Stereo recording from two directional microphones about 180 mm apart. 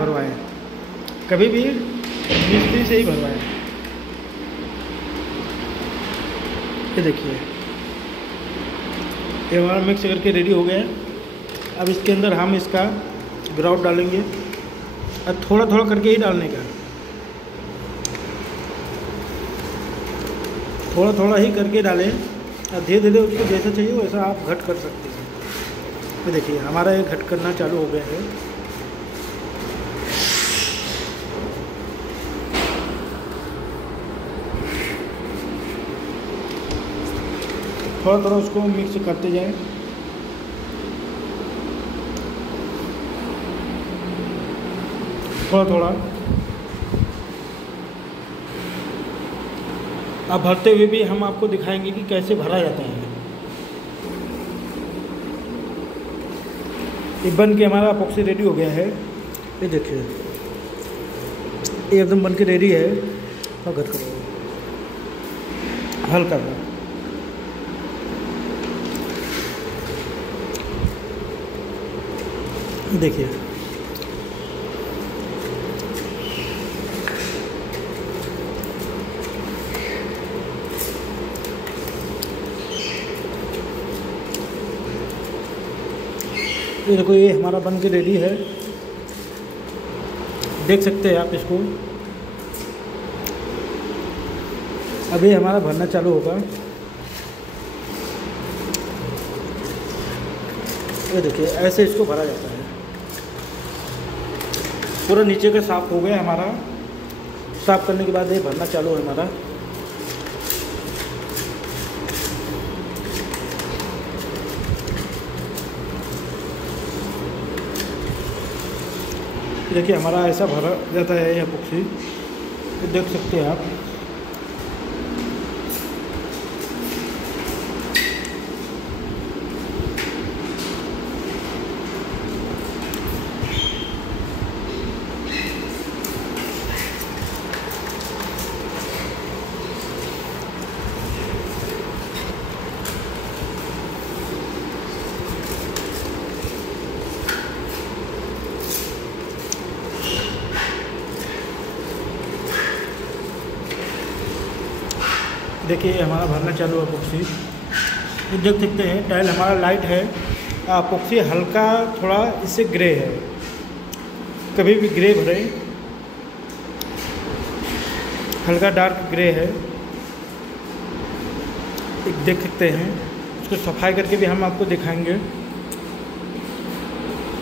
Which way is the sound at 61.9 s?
15° right (ahead or behind).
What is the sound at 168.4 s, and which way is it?
Speech, centre (ahead or behind).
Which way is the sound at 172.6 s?
Centre (ahead or behind).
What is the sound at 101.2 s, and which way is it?
Speech, 15° right (ahead or behind).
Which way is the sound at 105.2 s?
25° right (ahead or behind).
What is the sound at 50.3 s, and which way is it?
A man's voice, centre (ahead or behind).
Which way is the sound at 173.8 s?
Centre (ahead or behind).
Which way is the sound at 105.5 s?
10° right (ahead or behind).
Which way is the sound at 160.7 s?
Centre (ahead or behind).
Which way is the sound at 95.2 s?
20° right (ahead or behind).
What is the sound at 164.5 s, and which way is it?
Speech, centre (ahead or behind).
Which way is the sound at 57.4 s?
5° right (ahead or behind).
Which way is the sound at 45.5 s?
Centre (ahead or behind).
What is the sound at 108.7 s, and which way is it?
A man's voice, 20° right (ahead or behind).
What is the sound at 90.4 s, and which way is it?
Speech, 5° right (ahead or behind).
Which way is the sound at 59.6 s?
10° right (ahead or behind).